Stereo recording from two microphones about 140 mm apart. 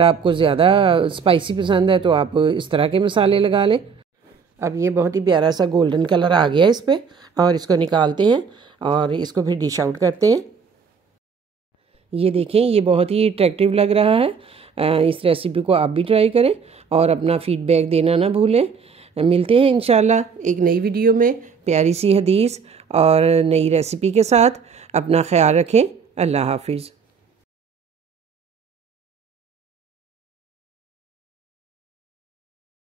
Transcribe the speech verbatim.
आपको ज़्यादा स्पाइसी पसंद है तो आप इस तरह के मसाले लगा लें। अब ये बहुत ही प्यारा सा गोल्डन कलर आ गया इस पर, और इसको निकालते हैं और इसको फिर डिश आउट करते हैं। ये देखें, ये बहुत ही अट्रैक्टिव लग रहा है। इस रेसिपी को आप भी ट्राई करें और अपना फीडबैक देना ना भूलें। मिलते हैं इंशाल्लाह एक नई वीडियो में प्यारी सी हदीस और नई रेसिपी के साथ। अपना ख्याल रखें। अल्लाह हाफिज़।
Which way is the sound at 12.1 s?
45° right (ahead or behind).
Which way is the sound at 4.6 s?
20° right (ahead or behind).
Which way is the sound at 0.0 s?
40° right (ahead or behind).